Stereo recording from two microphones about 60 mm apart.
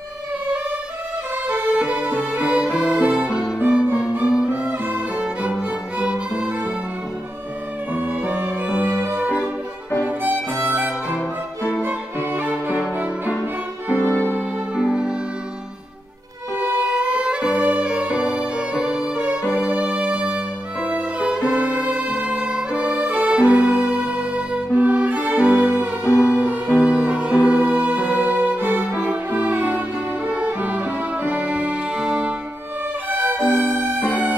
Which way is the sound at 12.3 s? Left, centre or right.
Right.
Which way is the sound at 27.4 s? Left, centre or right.
Centre.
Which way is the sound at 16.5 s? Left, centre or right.
Right.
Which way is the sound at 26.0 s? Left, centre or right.
Left.